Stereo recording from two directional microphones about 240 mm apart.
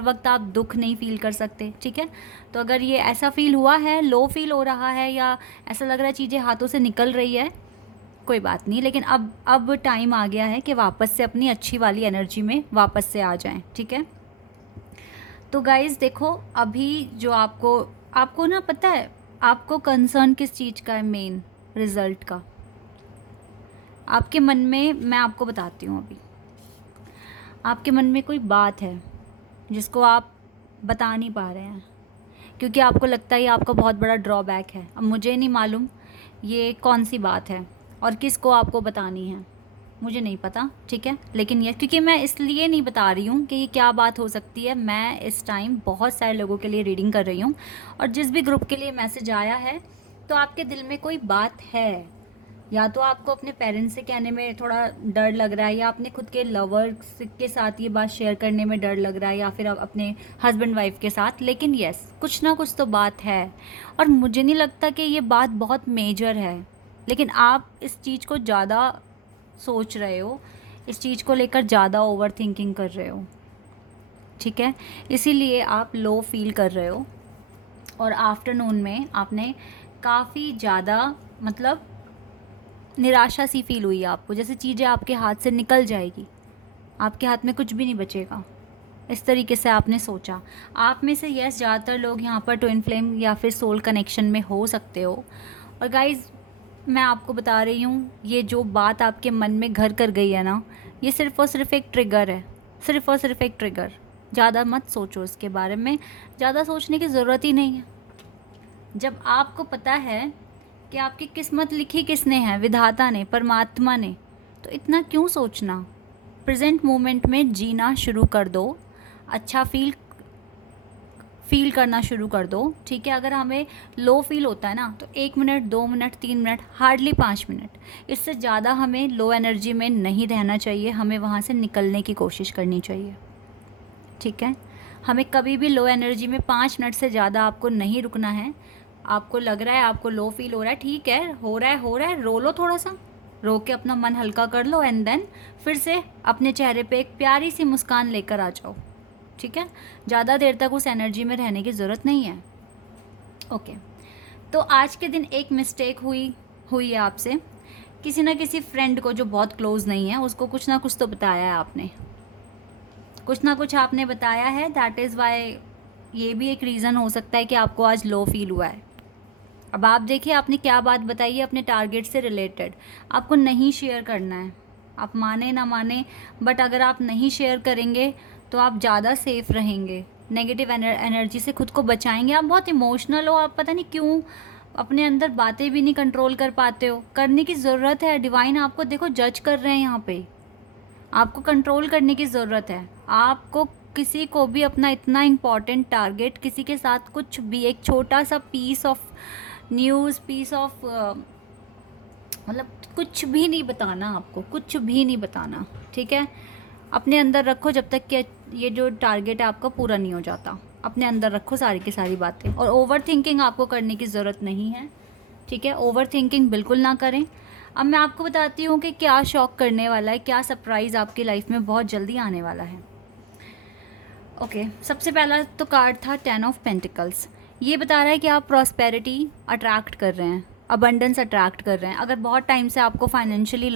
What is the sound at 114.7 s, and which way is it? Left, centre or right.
A woman's voice, right.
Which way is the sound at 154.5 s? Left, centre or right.
Right.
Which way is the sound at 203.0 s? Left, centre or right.
Right.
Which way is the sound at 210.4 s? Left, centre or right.
Right.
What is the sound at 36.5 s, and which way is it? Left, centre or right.
A woman's voice, right.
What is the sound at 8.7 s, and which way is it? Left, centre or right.
A woman's voice, right.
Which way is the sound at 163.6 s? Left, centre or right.
Right.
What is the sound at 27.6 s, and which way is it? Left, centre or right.
A woman's voice, right.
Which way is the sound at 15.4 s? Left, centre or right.
Right.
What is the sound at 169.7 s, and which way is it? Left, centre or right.
A woman's voice, right.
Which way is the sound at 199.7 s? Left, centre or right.
Right.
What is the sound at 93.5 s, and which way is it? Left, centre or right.
A woman's voice, right.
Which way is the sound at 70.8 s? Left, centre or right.
Right.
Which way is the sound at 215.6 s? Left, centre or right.
Right.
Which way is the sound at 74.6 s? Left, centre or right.
Right.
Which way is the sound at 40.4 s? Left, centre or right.
Right.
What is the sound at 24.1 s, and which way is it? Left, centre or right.
A woman's voice, right.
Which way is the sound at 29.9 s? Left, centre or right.
Right.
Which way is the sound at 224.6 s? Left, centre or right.
Right.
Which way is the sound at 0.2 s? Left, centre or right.
Right.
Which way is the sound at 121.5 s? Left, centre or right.
Right.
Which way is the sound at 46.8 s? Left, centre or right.
Right.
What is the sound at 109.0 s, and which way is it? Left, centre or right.
A woman's voice, right.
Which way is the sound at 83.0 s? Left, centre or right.
Right.